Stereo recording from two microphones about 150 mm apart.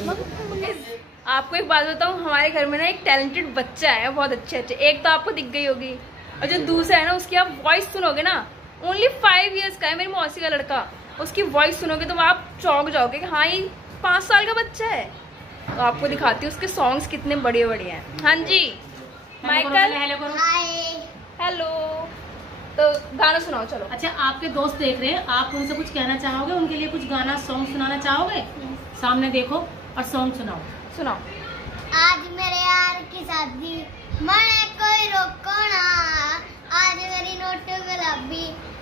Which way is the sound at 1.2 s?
10° right (ahead or behind).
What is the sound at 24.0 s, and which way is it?
A woman's voice, 10° right (ahead or behind).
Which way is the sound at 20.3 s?
30° right (ahead or behind).